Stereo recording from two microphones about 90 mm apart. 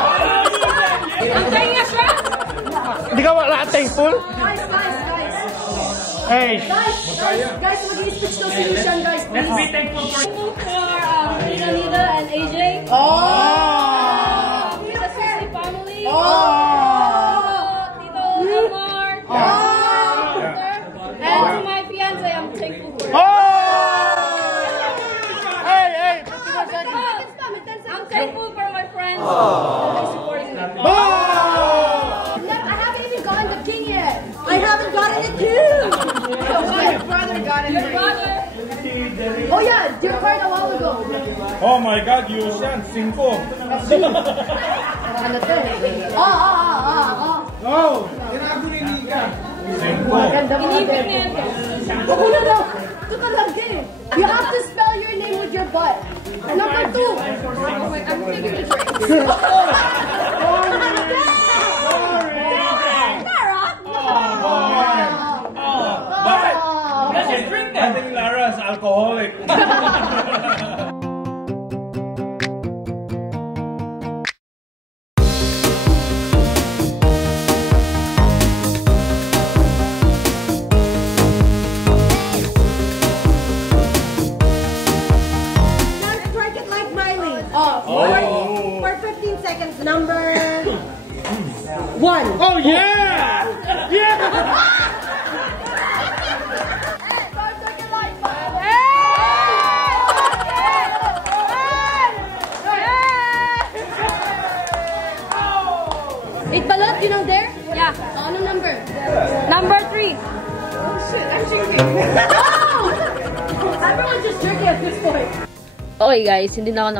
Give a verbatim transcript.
Antay nga siya! Hindi ka wala thankful? Guys, guys, guys. Hey! Guys, guys, guys, mag-i-speech to solution, guys. Let's be thankful for Nina, Nina, and A J. Oh! Tita Susie family. Oh! Tito Omar. Oh! And to my fiance, I'm thankful for it. Hey, hey! I'm thankful for my friends. They're supporting me. I haven't even gotten the king yet. I haven't gotten it too. My brother got it. Your brother. Oh yeah, your card a while ago. Oh my God, you sent cinco. Oh, oh, oh, oh. Oh, tinago ni Nika. Cinco. Inipin niya ito. Oh no, no. Ito talaga eh. You have to spell your name with your butt. Number two. Oh wait, I'm taking a drink. I think Lara's alcoholic. Number one. Oh yeah! Yeah! Eight balot, you know there? Yeah. Oh, ano number? Number three. Oh shit, I'm drinking. Oh! Everyone just drinking at this point. Okay guys, hindi na ako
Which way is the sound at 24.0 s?
25° right (ahead or behind).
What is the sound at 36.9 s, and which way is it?
Chatter, 25° left (ahead or behind).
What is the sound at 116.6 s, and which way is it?
A woman's voice, 15° right (ahead or behind).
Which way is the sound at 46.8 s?
25° right (ahead or behind).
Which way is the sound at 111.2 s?
30° right (ahead or behind).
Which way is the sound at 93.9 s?
35° left (ahead or behind).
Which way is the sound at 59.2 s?
25° right (ahead or behind).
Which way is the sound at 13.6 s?
25° right (ahead or behind).